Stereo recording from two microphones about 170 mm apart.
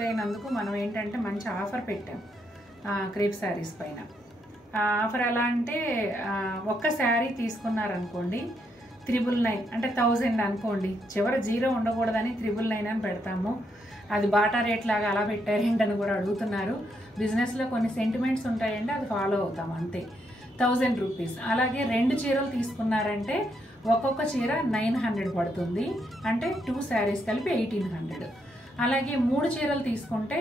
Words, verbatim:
అయినందుకు మనం ఏంటంటే మంచి ఆఫర్ పెట్టాం క్రేప్ శారీస్ పైన. ఆఫర్ ఎలా అంటే ఒక్క శారీ తీసుకున్నారనుకోండి త్రిబుల్ నైన్ అంటే థౌజండ్ అనుకోండి, చివరి జీరో ఉండకూడదని త్రిబుల్ నైన్ అని పెడతాము. అది బాటా రేట్ లాగా అలా పెట్టారేంటని కూడా అడుగుతున్నారు. బిజినెస్లో కొన్ని సెంటిమెంట్స్ ఉంటాయండి, అది ఫాలో అవుతాం అంతే. Thousand rupees. అలాగే రెండు చీరలు తీసుకున్నారంటే ఒక్కొక్క చీర నైన్ హండ్రెడ్ పడుతుంది, అంటే టూ శారీస్ కలిపి ఎయిటీన్ హండ్రెడ్. అలాగే మూడు చీరలు తీసుకుంటే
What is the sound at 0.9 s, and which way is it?
A woman's voice, 10° left (ahead or behind).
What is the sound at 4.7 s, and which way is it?
A woman's voice, 10° left (ahead or behind).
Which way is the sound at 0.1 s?
Centre (ahead or behind).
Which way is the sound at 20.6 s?
10° left (ahead or behind).